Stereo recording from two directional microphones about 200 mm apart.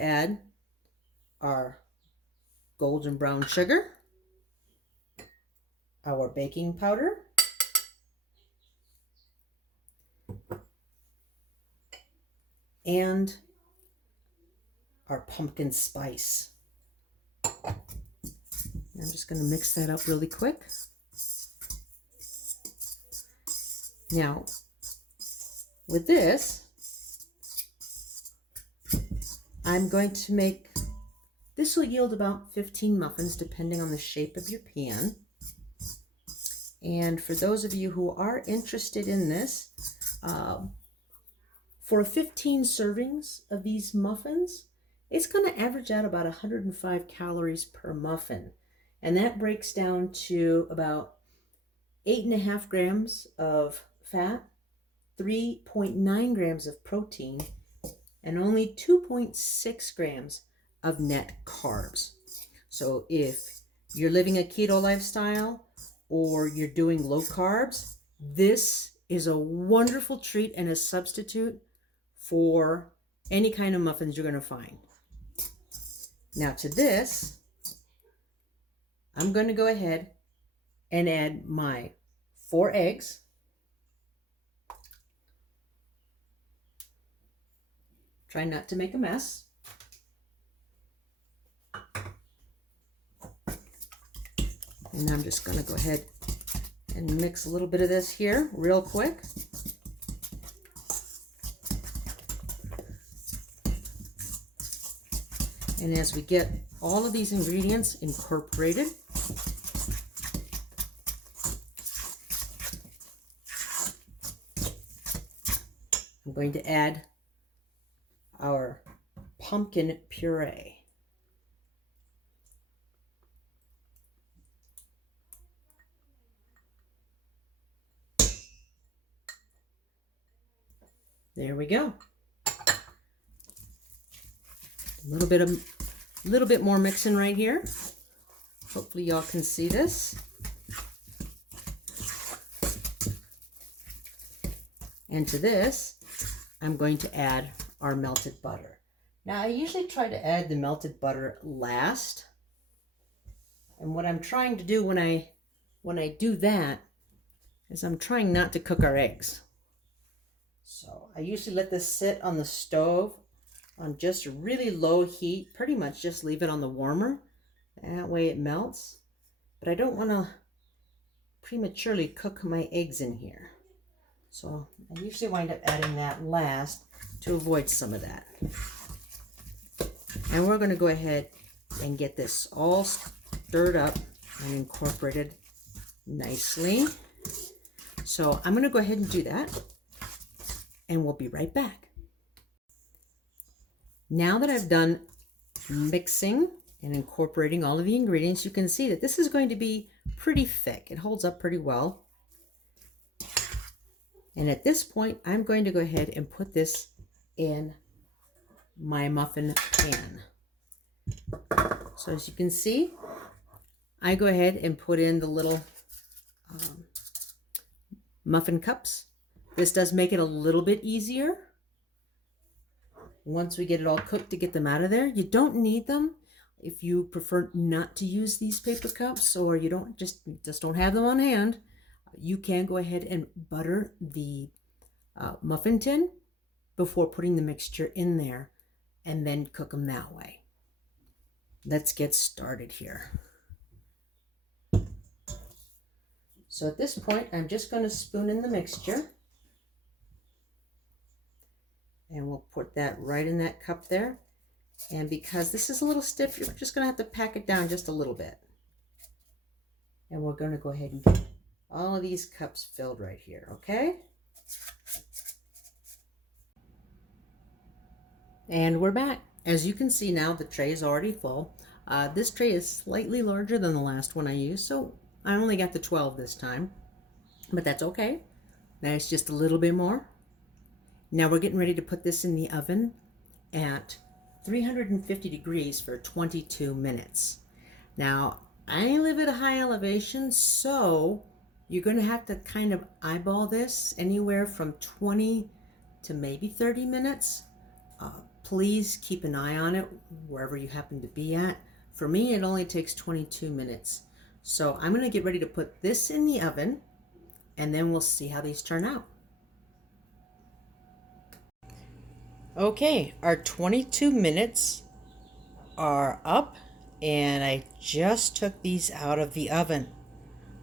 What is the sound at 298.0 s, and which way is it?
Speech, 65° left (ahead or behind).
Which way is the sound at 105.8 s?
55° left (ahead or behind).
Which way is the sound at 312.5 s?
5° right (ahead or behind).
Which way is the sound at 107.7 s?
65° left (ahead or behind).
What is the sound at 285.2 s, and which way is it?
Speech, 60° left (ahead or behind).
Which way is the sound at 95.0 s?
60° left (ahead or behind).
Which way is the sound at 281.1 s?
65° left (ahead or behind).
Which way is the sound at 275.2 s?
60° left (ahead or behind).